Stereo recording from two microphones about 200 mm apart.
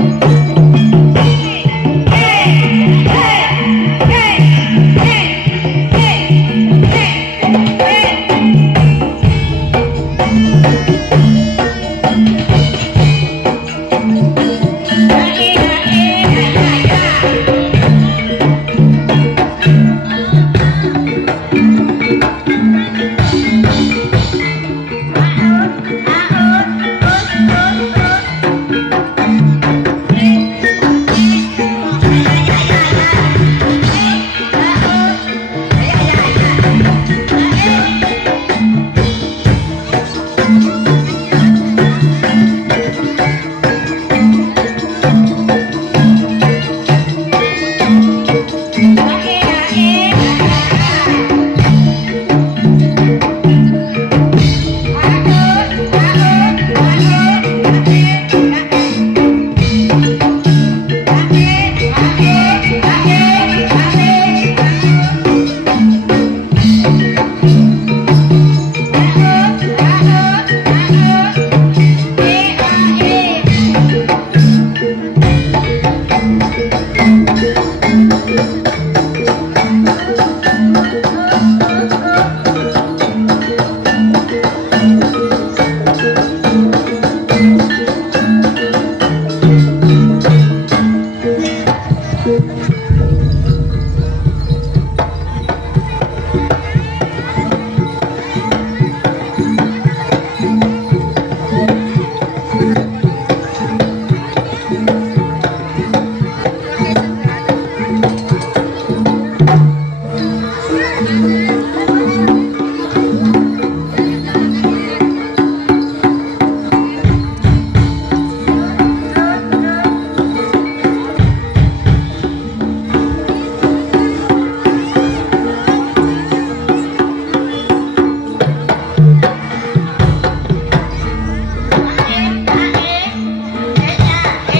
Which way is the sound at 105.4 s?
60° right (ahead or behind).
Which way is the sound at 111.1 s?
45° right (ahead or behind).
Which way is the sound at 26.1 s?
65° right (ahead or behind).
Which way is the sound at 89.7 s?
55° right (ahead or behind).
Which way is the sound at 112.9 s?
55° right (ahead or behind).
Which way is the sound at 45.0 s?
55° right (ahead or behind).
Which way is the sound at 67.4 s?
50° right (ahead or behind).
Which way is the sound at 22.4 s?
65° right (ahead or behind).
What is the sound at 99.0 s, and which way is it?
Music, 60° right (ahead or behind).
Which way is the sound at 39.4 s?
50° right (ahead or behind).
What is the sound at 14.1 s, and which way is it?
Music, 45° right (ahead or behind).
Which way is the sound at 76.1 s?
55° right (ahead or behind).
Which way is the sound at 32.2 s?
75° right (ahead or behind).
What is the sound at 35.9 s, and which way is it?
Music, 55° right (ahead or behind).